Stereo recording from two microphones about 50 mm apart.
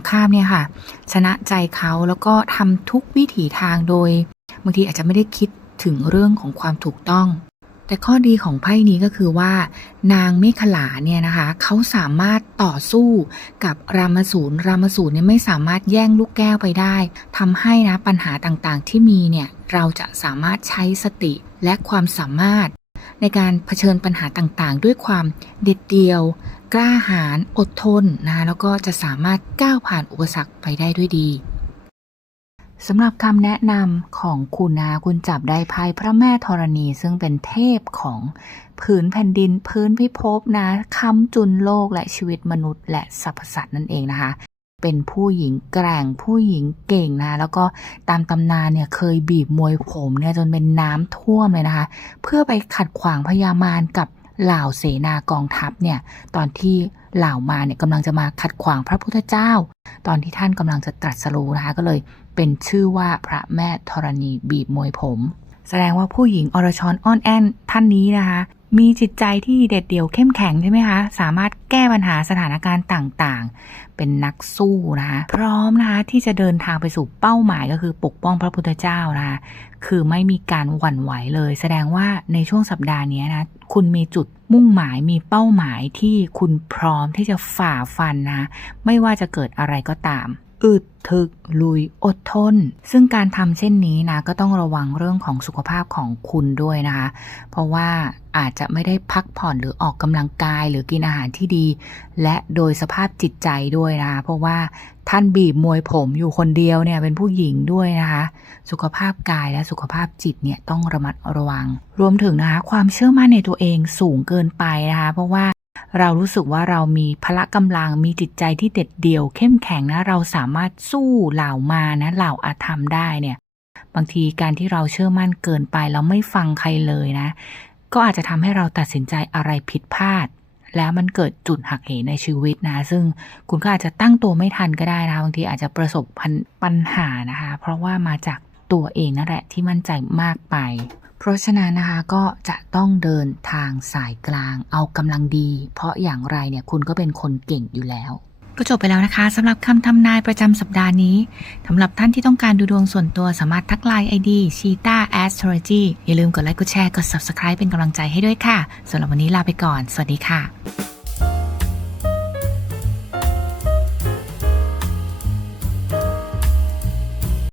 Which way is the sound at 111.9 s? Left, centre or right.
Left.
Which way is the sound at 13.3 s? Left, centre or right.
Left.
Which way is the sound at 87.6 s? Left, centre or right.
Left.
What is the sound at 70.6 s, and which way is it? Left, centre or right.
Speech, left.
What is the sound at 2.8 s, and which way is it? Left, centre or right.
Speech, left.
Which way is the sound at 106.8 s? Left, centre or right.
Left.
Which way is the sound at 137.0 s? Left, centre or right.
Left.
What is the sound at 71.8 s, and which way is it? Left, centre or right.
A woman's voice, left.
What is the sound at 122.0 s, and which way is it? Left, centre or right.
Speech, left.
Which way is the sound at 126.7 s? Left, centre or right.
Left.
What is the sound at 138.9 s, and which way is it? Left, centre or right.
Speech, left.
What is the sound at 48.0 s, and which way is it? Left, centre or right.
A woman's voice, left.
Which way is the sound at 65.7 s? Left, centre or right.
Left.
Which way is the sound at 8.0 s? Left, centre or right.
Left.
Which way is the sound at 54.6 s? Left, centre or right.
Left.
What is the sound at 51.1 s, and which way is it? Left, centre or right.
A woman's voice, left.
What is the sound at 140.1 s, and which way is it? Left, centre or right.
Speech, left.